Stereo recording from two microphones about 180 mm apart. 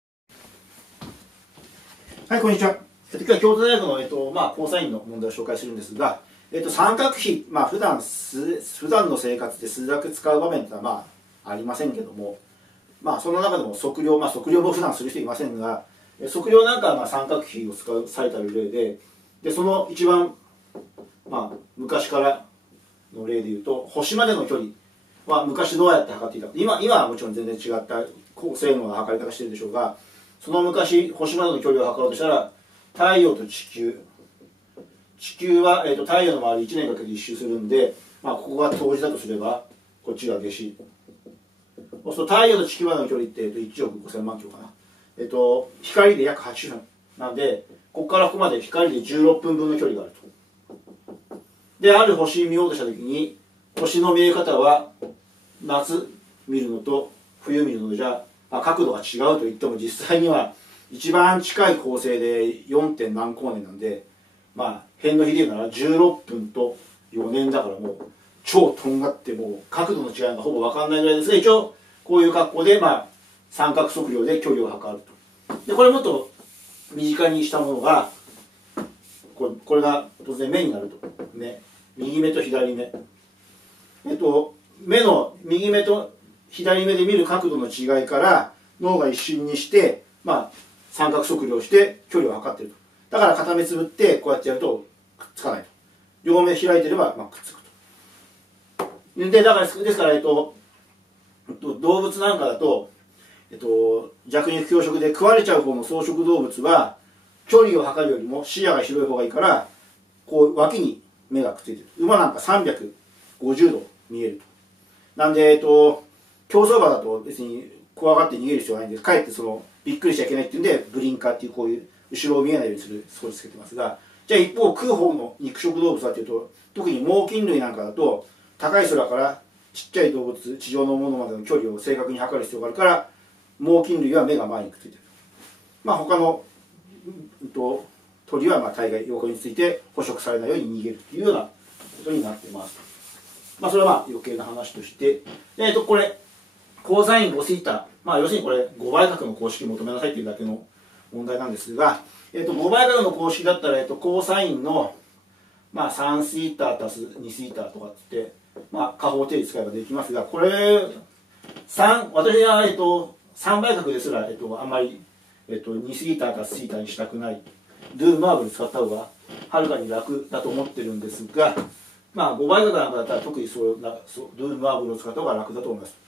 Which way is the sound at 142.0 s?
Centre (ahead or behind).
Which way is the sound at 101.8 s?
Centre (ahead or behind).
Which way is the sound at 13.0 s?
Centre (ahead or behind).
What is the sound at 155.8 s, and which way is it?
Speech, centre (ahead or behind).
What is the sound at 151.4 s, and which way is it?
Speech, centre (ahead or behind).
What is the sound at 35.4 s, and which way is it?
A man's voice, centre (ahead or behind).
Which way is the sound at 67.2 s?
Centre (ahead or behind).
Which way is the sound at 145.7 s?
Centre (ahead or behind).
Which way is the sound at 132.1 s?
Centre (ahead or behind).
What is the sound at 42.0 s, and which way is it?
A man's voice, centre (ahead or behind).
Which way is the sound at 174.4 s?
Centre (ahead or behind).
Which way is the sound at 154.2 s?
Centre (ahead or behind).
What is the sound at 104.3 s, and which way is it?
Speech, centre (ahead or behind).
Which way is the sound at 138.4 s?
Centre (ahead or behind).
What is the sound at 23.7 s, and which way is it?
A man's voice, centre (ahead or behind).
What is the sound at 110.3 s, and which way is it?
Speech, centre (ahead or behind).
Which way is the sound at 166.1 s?
Centre (ahead or behind).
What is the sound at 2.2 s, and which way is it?
Speech, centre (ahead or behind).